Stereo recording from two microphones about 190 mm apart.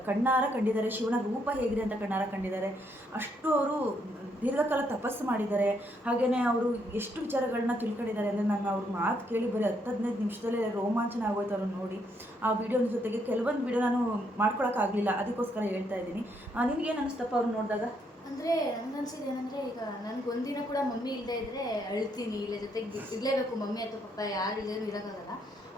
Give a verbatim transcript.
ಕಣ್ಣಾರ ಕಂಡಿದ್ದಾರೆ, ಶಿವನ ರೂಪ ಹೇಗಿದೆ ಅಂತ ಕಣ್ಣಾರ ಕಂಡಿದ್ದಾರೆ. ಅಷ್ಟು ಅವರು ದೀರ್ಘಕಾಲ ತಪಸ್ಸು ಮಾಡಿದ್ದಾರೆ. ಹಾಗೆಯೇ ಅವರು ಎಷ್ಟು ವಿಚಾರಗಳನ್ನ ತಿಳ್ಕೊಂಡಿದ್ದಾರೆ ಅಂದರೆ ನಾನು ಅವ್ರ ಮಾತು ಕೇಳಿ ಬರೀ ಹತ್ತು ಹದಿನೈದು ನಿಮಿಷದಲ್ಲೇ ರೋಮಾಂಚನ ಆಗೋಯ್ತು ಅವ್ರನ್ನ ನೋಡಿ. ಆ ವಿಡಿಯೋನ ಜೊತೆಗೆ ಕೆಲವೊಂದು ವಿಡಿಯೋ ನಾನು ಮಾಡ್ಕೊಳಕ್ಕಾಗಲಿಲ್ಲ, ಅದಕ್ಕೋಸ್ಕರ ಹೇಳ್ತಾ ಇದ್ದೀನಿ. ನಿಮ್ಗೇನು ಅನಿಸ್ತಪ್ಪ ಅವ್ರು ನೋಡಿದಾಗ? ಅಂದರೆ ನನಗನ್ಸಿದ್ದು ಏನಂದರೆ, ಈಗ ನನಗೆ ಒಂದಿನ ಕೂಡ ಮಮ್ಮಿ ಇಲ್ಲದೆ ಇದ್ದರೆ ಅಳ್ತೀನಿ, ಇಲ್ಲ ಜೊತೆಗೆ ಇರಲೇಬೇಕು ಮಮ್ಮಿ ಅಥವಾ ಪಪ್ಪ ಯಾರು ಇಲ್ಲದೇ ಇರೋಕ್ಕಾಗಲ್ಲ.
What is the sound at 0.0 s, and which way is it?
A woman's voice, 10° right (ahead or behind).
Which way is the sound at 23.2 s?
20° left (ahead or behind).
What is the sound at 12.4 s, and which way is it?
A woman's voice, 10° right (ahead or behind).